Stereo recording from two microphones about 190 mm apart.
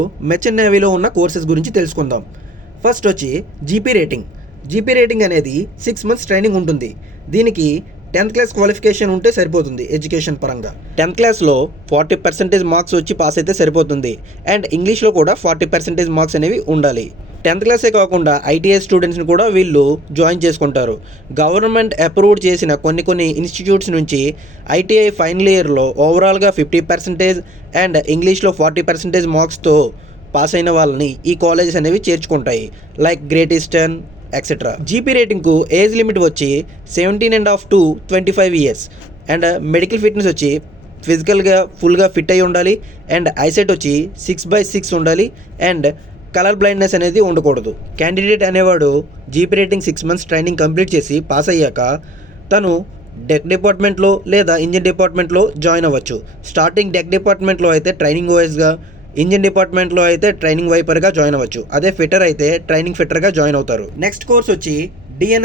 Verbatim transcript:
Merchant నేవీలో ఉన్న courses గురించి తెలుసుకుందాం. ఫస్ట్ వచ్చి జీపీ రేటింగ్. జీపీ రేటింగ్ అనేది సిక్స్ మంత్స్ ట్రైనింగ్ ఉంటుంది. దీనికి టెన్త్ క్లాస్ క్వాలిఫికేషన్ ఉంటే సరిపోతుంది. ఎడ్యుకేషన్ పరంగా టెన్త్ క్లాస్లో ఫార్టీ పర్సెంటేజ్ మార్క్స్ వచ్చి పాస్ అయితే సరిపోతుంది. అండ్ ఇంగ్లీష్లో కూడా ఫార్టీ పర్సెంటేజ్ మార్క్స్ అనేవి ఉండాలి. టెన్త్ క్లాసే కాకుండా ఐటీఐ స్టూడెంట్స్ని కూడా వీళ్ళు జాయిన్ చేసుకుంటారు. గవర్నమెంట్ అప్రూవ్డ్ చేసిన కొన్ని కొన్ని ఇన్స్టిట్యూట్స్ నుంచి ఐటీఐ ఫైనల్ ఇయర్లో ఓవరాల్గా ఫిఫ్టీ పర్సెంటేజ్ అండ్ ఇంగ్లీష్లో ఫార్టీ పర్సెంటేజ్ మార్క్స్తో పాస్ అయిన వాళ్ళని ఈ కాలేజెస్ అనేవి చేర్చుకుంటాయి, like great eastern etcetera. GP రేటింగ్కు age limit వచ్చి seventeen and half to twenty five years and medical fitness వచ్చి ఫిజికల్గా ఫుల్గా ఫిట్ అయి ఉండాలి. అండ్ ఐసెట్ వచ్చి సిక్స్ బై సిక్స్ ఉండాలి. అండ్ కలర్ బ్లైండ్నెస్ అనేది ఉండకూడదు. క్యాండిడేట్ అనేవాడు GP rating six months training complete చేసి పాస్ అయ్యాక తను డెక్ డిపార్ట్మెంట్లో లేదా ఇంజిన్ డిపార్ట్మెంట్లో జాయిన్ అవ్వచ్చు. స్టార్టింగ్ డెక్ డిపార్ట్మెంట్లో అయితే ట్రైనింగ్ వైజ్గా, ఇంజిన్ డిపార్ట్మెంట్లో అయితే ట్రైనింగ్ వైపర్గా జాయిన్ అవ్వచ్చు. అదే ఫిట్టర్ అయితే ట్రైనింగ్ ఫిట్టర్గా జాయిన్ అవుతారు. నెక్స్ట్ కోర్స్ వచ్చి డిఎన్ఎస్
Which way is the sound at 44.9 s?
40° right (ahead or behind).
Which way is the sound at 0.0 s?
45° right (ahead or behind).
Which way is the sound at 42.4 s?
35° right (ahead or behind).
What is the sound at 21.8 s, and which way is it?
Speech, 40° right (ahead or behind).